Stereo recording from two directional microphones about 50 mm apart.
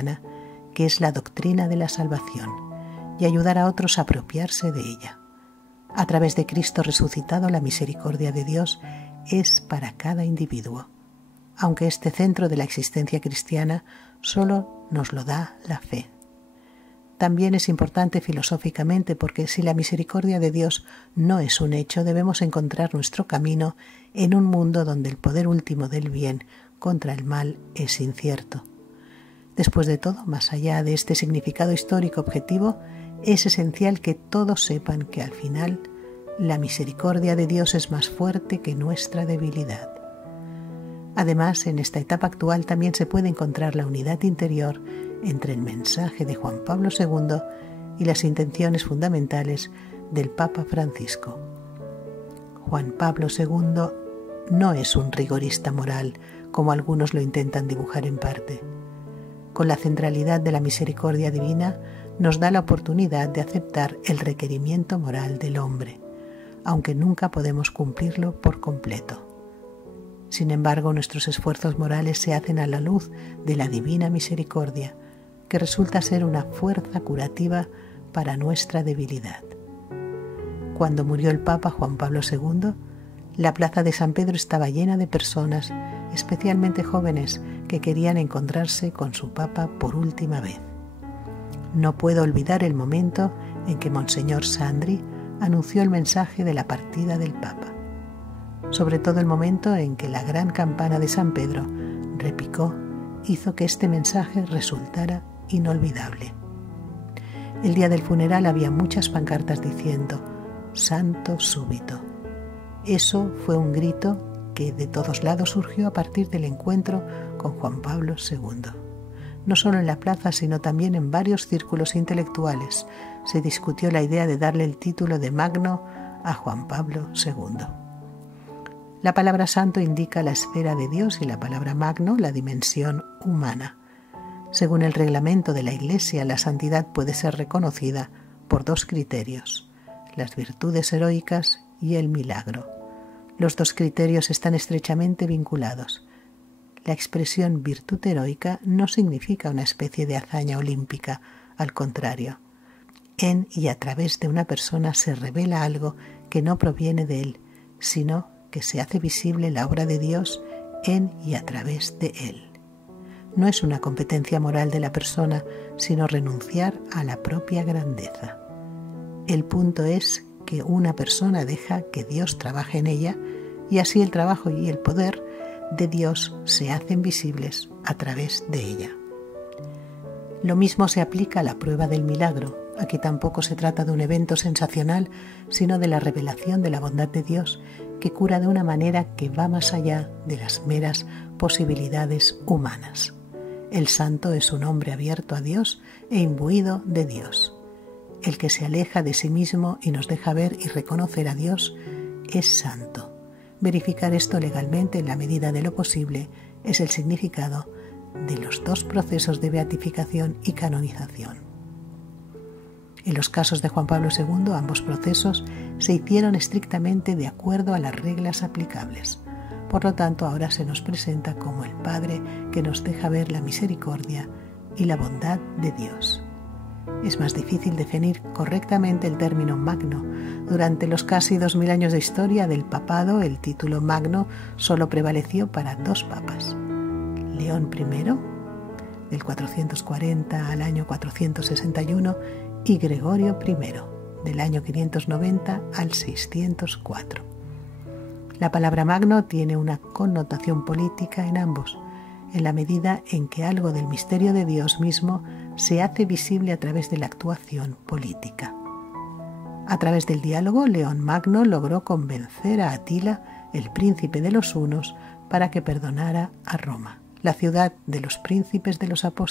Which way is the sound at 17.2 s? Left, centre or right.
Centre.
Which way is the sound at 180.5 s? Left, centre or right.
Centre.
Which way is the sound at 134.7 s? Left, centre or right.
Centre.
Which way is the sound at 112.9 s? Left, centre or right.
Centre.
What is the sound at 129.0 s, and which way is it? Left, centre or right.
Speech, centre.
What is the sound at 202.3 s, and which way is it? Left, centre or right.
Speech, left.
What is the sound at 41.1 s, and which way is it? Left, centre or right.
Speech, centre.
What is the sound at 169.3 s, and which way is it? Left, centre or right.
Speech, centre.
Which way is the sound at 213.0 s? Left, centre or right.
Left.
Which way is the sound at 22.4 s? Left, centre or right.
Centre.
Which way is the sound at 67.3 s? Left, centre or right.
Centre.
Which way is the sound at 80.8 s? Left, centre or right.
Centre.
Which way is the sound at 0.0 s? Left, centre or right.
Centre.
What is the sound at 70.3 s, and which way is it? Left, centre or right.
Speech, centre.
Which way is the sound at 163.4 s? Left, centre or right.
Centre.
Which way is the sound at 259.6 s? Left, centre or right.
Centre.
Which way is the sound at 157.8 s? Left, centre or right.
Centre.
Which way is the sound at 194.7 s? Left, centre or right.
Centre.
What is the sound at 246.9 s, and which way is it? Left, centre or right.
Music, centre.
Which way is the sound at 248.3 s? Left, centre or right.
Centre.